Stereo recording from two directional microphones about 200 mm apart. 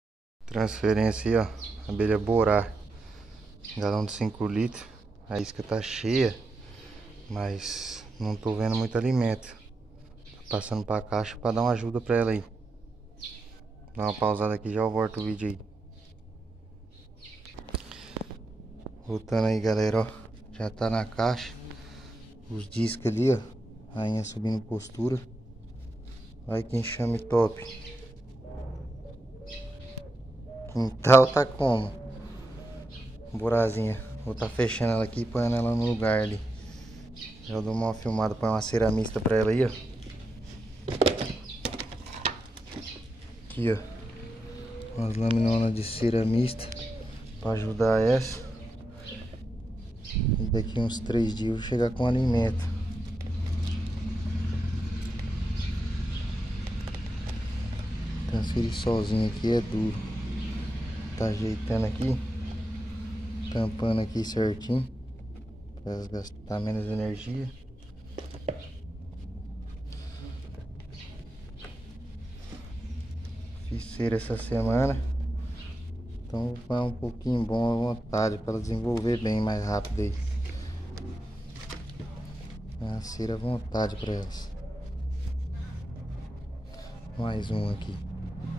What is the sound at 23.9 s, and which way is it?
Speech, 25° left (ahead or behind).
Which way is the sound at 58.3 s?
20° left (ahead or behind).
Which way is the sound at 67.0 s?
5° right (ahead or behind).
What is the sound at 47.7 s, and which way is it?
Speech, centre (ahead or behind).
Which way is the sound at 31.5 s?
25° left (ahead or behind).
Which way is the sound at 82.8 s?
20° left (ahead or behind).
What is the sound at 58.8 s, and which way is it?
Speech, 25° left (ahead or behind).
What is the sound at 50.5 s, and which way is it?
Speech, 20° left (ahead or behind).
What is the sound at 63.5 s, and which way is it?
Speech, 25° left (ahead or behind).